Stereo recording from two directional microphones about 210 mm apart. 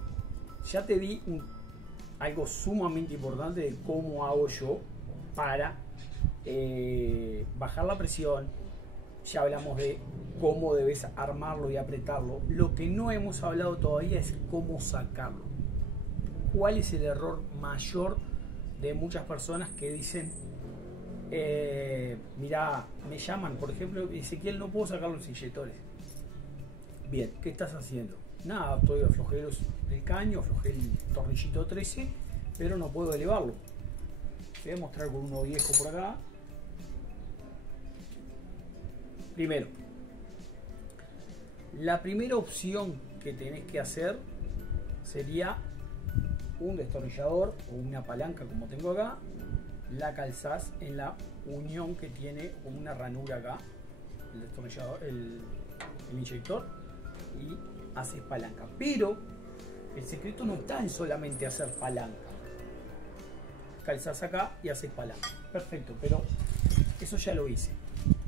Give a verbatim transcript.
Ya te di un, algo sumamente importante de cómo hago yo para eh, bajar la presión. Ya hablamos de cómo debes armarlo y apretarlo. Lo que no hemos hablado todavía es cómo sacarlo. ¿Cuál es el error mayor de muchas personas que dicen, eh, mira, me llaman, por ejemplo, Ezequiel, no puedo sacar los inyectores? Bien, ¿qué estás haciendo? Nada, estoy aflojé el caño, aflojé el tornillito trece, pero no puedo elevarlo. Voy a mostrar con uno viejo por acá. Primero, la primera opción que tenés que hacer sería un destornillador o una palanca como tengo acá, la calzás en la unión que tiene una ranura acá, el destornillador, el, el inyector, y haces palanca. Pero el secreto no está en solamente hacer palanca. Calzás acá y haces palanca. Perfecto, pero eso ya lo hice.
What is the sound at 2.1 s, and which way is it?
Speech, 10° left (ahead or behind).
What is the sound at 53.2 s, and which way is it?
Speech, centre (ahead or behind).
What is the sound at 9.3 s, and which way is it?
Speech, 10° left (ahead or behind).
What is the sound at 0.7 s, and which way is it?
Speech, 10° left (ahead or behind).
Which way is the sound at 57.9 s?
5° left (ahead or behind).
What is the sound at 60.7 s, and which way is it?
Speech, 5° left (ahead or behind).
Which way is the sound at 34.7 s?
15° left (ahead or behind).